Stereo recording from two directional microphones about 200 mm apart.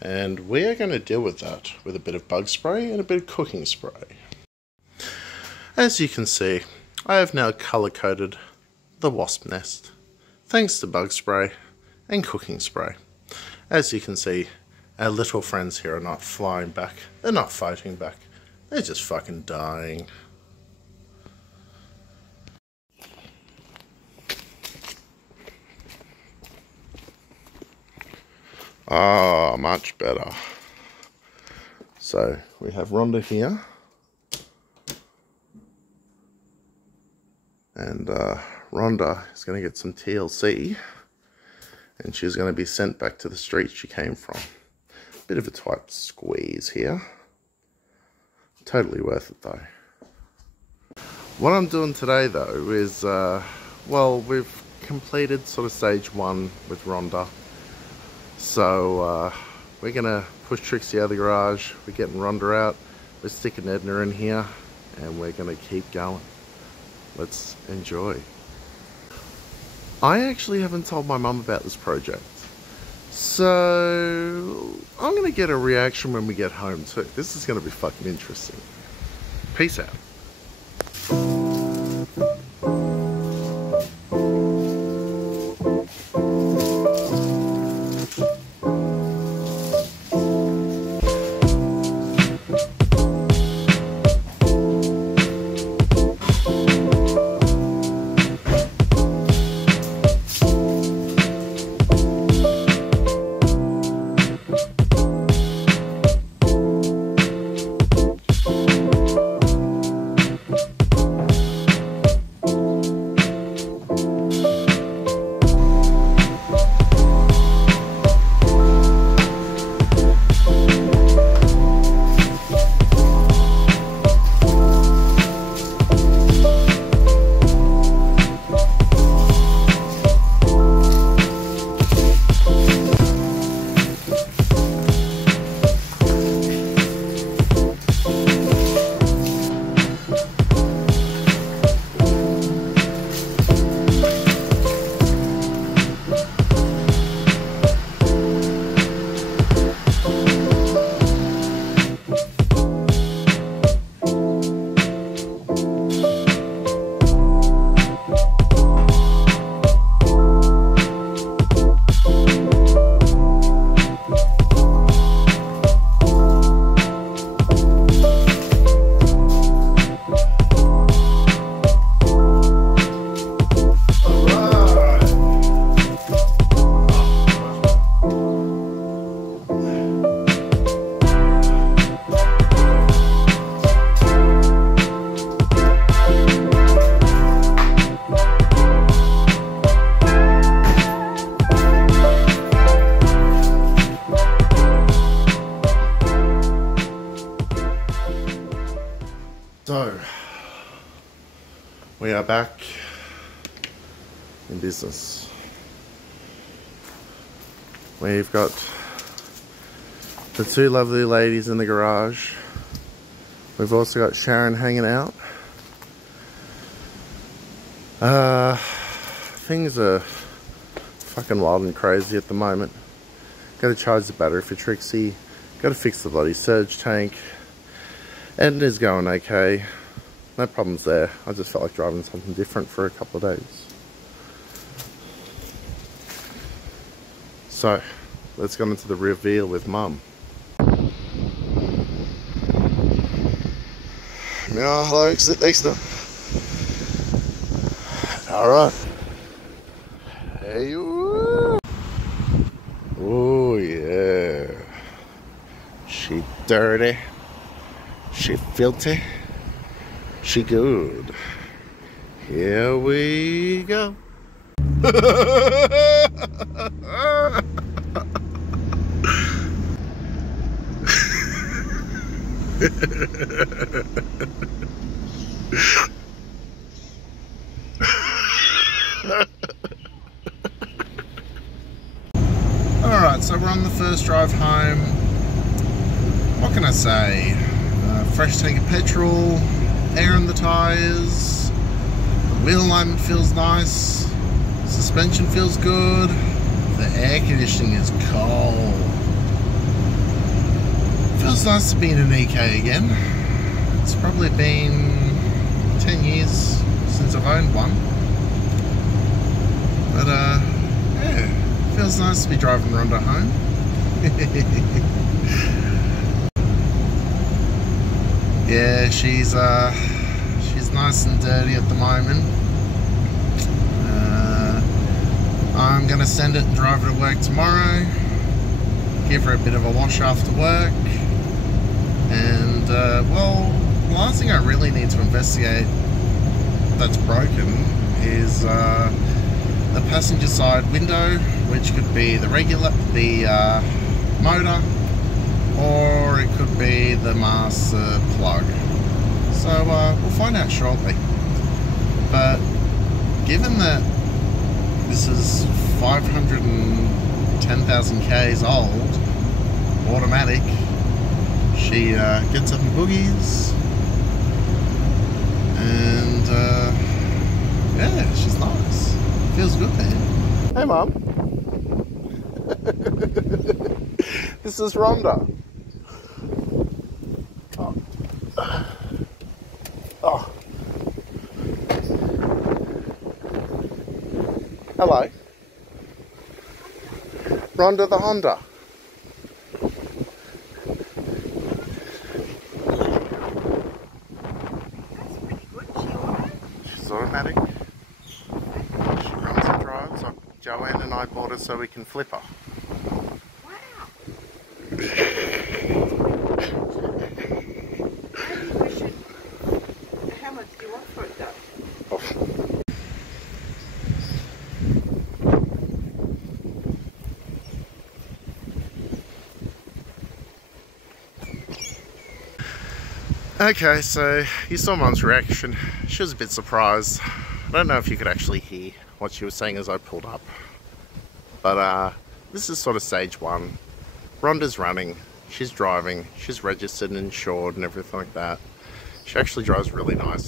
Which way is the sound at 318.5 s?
5° right (ahead or behind).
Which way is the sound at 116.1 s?
Centre (ahead or behind).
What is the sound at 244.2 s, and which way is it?
Speech, centre (ahead or behind).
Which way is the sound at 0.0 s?
Centre (ahead or behind).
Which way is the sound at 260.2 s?
Centre (ahead or behind).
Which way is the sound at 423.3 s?
Centre (ahead or behind).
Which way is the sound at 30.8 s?
10° left (ahead or behind).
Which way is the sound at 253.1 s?
Centre (ahead or behind).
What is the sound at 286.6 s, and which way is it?
Speech, centre (ahead or behind).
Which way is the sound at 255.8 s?
Centre (ahead or behind).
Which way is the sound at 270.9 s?
5° right (ahead or behind).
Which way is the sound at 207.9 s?
10° right (ahead or behind).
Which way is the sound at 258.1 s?
Centre (ahead or behind).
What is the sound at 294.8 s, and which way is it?
Speech, 5° right (ahead or behind).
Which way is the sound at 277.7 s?
10° left (ahead or behind).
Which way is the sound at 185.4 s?
Centre (ahead or behind).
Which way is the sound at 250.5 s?
Centre (ahead or behind).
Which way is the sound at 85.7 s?
5° left (ahead or behind).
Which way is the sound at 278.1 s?
10° left (ahead or behind).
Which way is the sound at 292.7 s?
Centre (ahead or behind).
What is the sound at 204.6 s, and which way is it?
Speech, 15° right (ahead or behind).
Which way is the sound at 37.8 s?
10° left (ahead or behind).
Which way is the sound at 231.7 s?
10° right (ahead or behind).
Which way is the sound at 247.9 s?
5° right (ahead or behind).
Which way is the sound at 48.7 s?
10° left (ahead or behind).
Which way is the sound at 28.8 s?
5° right (ahead or behind).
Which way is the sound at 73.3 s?
5° left (ahead or behind).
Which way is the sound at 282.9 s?
Centre (ahead or behind).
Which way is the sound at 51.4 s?
5° left (ahead or behind).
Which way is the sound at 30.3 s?
5° right (ahead or behind).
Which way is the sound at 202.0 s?
Centre (ahead or behind).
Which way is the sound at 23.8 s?
5° left (ahead or behind).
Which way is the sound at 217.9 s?
10° right (ahead or behind).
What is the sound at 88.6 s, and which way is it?
Music, 5° left (ahead or behind).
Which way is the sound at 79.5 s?
Centre (ahead or behind).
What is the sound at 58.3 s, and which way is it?
Speech, 5° left (ahead or behind).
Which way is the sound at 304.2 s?
5° right (ahead or behind).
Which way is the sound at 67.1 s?
5° left (ahead or behind).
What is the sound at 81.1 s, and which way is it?
Speech, 10° left (ahead or behind).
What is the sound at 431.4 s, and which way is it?
Speech, centre (ahead or behind).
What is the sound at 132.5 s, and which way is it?
Music, centre (ahead or behind).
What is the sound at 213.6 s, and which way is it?
Speech, 20° right (ahead or behind).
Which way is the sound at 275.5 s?
5° left (ahead or behind).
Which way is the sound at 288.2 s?
Centre (ahead or behind).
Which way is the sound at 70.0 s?
5° left (ahead or behind).